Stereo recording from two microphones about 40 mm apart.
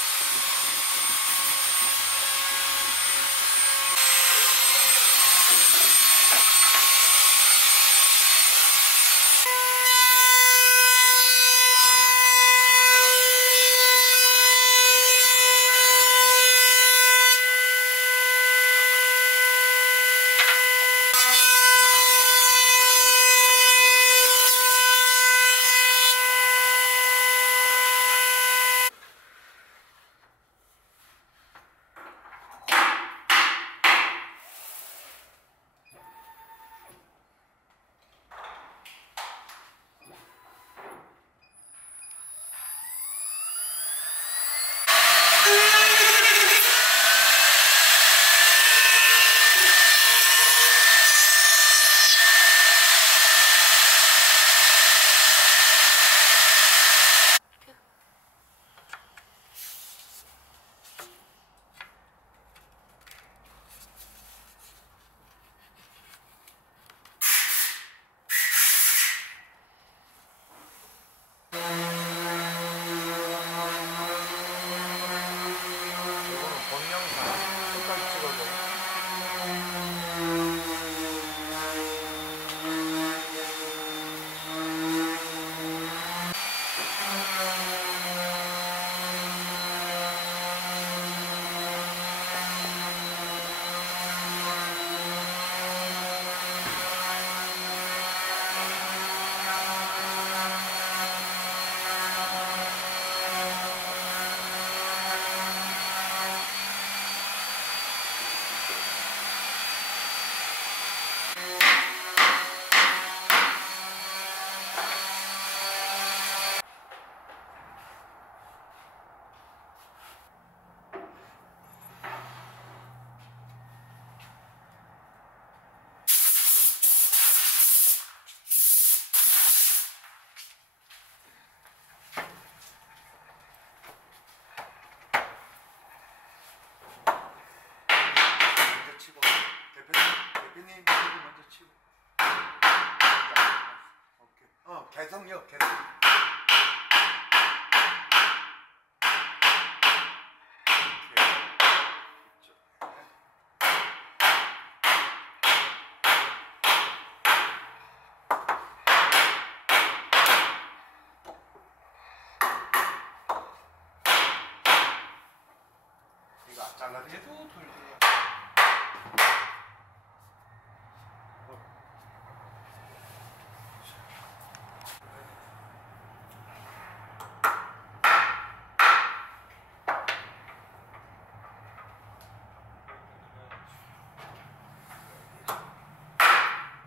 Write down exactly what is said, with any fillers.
개성력, 개성. 이거 앞잘라리 해도 돌려.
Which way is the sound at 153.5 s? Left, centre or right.
Centre.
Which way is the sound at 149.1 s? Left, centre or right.
Right.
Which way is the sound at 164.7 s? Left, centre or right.
Right.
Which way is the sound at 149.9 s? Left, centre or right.
Right.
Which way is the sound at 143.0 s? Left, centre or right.
Right.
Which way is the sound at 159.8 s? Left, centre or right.
Right.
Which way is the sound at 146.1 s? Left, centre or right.
Right.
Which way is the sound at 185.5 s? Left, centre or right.
Centre.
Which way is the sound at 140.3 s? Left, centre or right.
Centre.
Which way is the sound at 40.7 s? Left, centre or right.
Centre.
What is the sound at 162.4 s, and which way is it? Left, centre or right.
Ping, right.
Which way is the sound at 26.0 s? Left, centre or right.
Centre.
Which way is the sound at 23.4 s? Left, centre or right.
Centre.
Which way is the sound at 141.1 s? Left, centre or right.
Right.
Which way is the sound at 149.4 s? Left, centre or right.
Right.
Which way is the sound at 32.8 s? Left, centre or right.
Right.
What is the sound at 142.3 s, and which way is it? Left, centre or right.
Hammer, right.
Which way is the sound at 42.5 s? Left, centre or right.
Centre.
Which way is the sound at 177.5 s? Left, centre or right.
Right.